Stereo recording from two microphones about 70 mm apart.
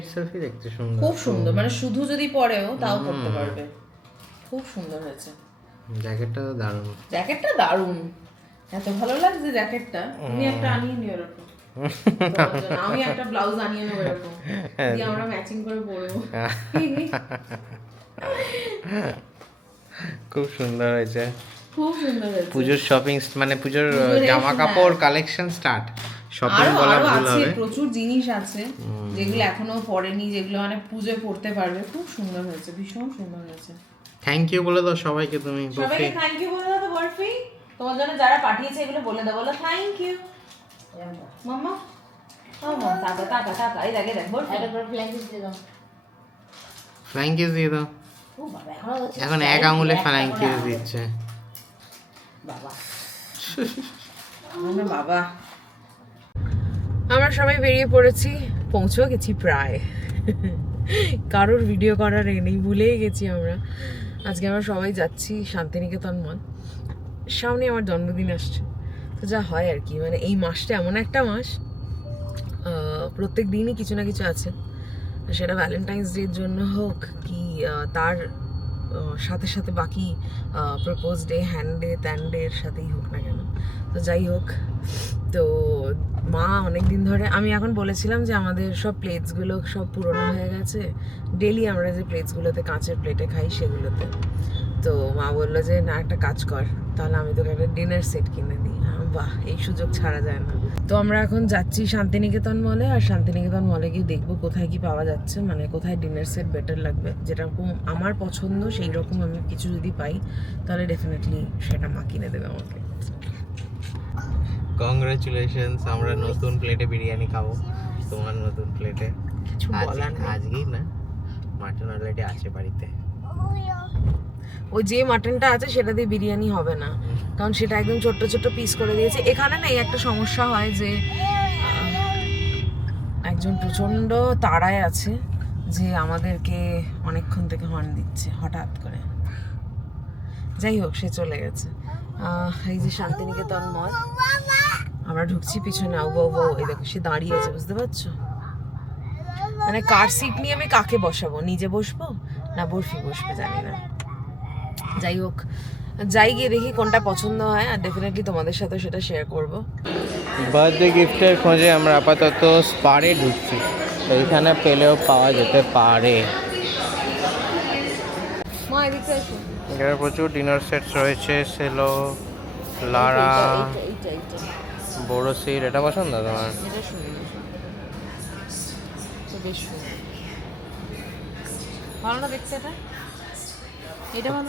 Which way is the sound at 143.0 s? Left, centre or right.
Right.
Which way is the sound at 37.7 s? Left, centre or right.
Right.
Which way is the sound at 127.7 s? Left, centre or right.
Centre.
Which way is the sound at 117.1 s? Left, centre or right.
Centre.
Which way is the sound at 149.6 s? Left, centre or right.
Centre.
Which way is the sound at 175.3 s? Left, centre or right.
Centre.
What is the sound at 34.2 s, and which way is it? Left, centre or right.
Speech, centre.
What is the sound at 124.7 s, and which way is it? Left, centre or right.
Speech, centre.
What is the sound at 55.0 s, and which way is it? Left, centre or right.
Speech, right.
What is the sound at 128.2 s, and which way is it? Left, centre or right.
Speech, centre.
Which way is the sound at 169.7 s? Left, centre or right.
Centre.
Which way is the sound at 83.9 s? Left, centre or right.
Centre.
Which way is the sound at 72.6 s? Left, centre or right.
Centre.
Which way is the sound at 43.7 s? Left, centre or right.
Centre.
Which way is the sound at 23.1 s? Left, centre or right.
Centre.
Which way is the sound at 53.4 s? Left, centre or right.
Centre.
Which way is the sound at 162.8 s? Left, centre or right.
Right.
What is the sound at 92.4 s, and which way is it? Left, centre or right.
Speech, centre.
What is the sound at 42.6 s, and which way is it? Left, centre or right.
A woman's voice, centre.